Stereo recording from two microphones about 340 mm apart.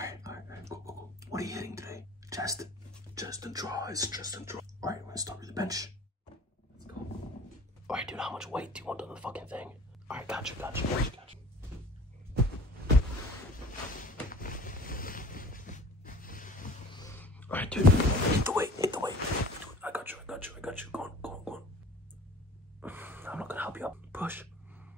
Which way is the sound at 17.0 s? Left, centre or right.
Centre.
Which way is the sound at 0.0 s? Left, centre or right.
Centre.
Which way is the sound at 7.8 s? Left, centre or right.
Centre.